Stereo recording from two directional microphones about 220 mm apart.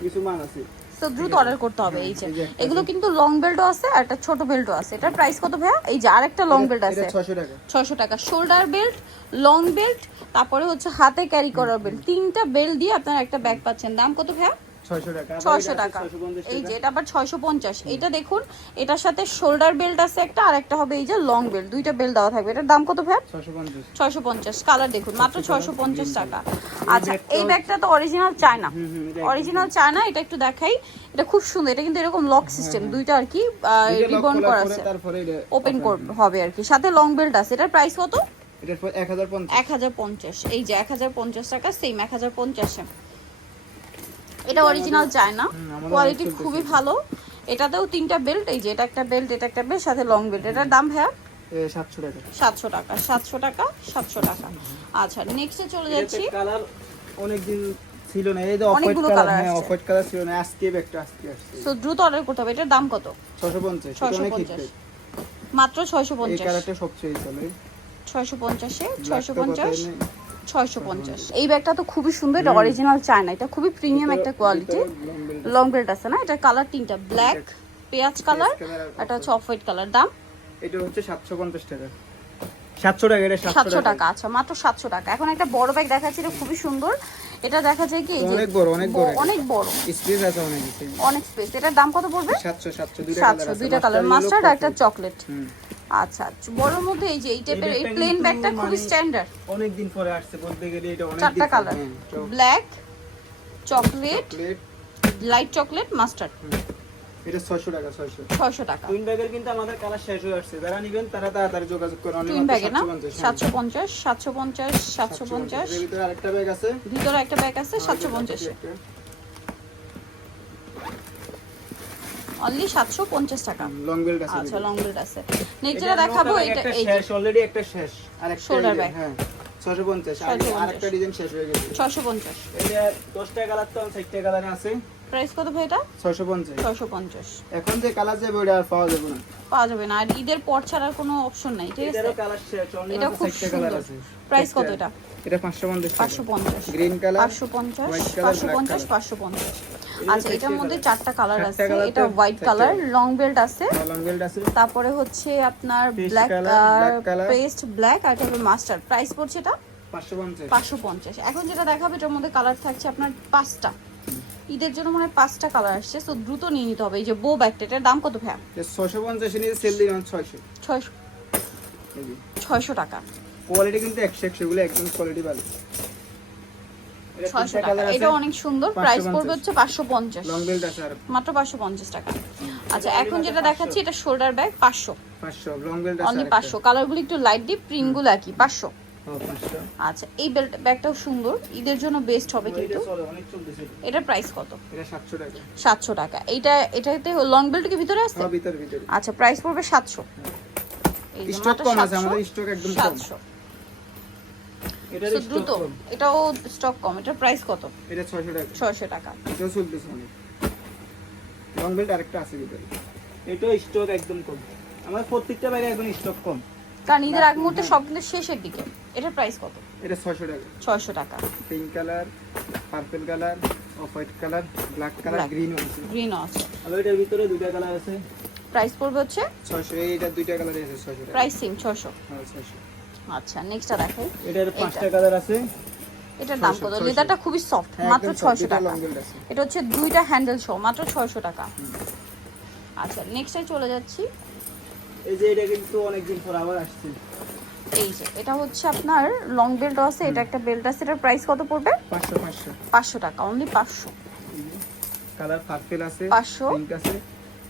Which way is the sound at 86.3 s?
Centre (ahead or behind).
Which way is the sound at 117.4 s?
20° right (ahead or behind).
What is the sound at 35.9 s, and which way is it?
A woman's voice, 15° right (ahead or behind).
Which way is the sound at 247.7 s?
Centre (ahead or behind).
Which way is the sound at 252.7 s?
20° right (ahead or behind).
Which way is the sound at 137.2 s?
Centre (ahead or behind).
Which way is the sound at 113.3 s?
Centre (ahead or behind).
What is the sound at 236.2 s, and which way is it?
A woman's voice, 15° right (ahead or behind).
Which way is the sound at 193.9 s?
25° right (ahead or behind).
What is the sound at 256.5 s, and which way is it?
Speech, centre (ahead or behind).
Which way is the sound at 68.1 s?
25° right (ahead or behind).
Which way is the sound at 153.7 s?
Centre (ahead or behind).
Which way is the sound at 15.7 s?
15° right (ahead or behind).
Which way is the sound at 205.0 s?
25° right (ahead or behind).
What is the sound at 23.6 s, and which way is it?
A woman's voice, 20° right (ahead or behind).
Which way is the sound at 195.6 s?
25° right (ahead or behind).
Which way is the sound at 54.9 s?
30° right (ahead or behind).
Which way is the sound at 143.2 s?
Centre (ahead or behind).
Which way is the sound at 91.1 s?
15° right (ahead or behind).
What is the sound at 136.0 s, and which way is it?
Speech, centre (ahead or behind).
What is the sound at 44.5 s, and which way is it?
A woman's voice, 15° right (ahead or behind).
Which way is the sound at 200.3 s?
Centre (ahead or behind).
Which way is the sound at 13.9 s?
40° right (ahead or behind).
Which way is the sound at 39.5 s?
25° right (ahead or behind).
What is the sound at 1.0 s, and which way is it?
A woman's voice, 15° right (ahead or behind).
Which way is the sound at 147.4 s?
25° right (ahead or behind).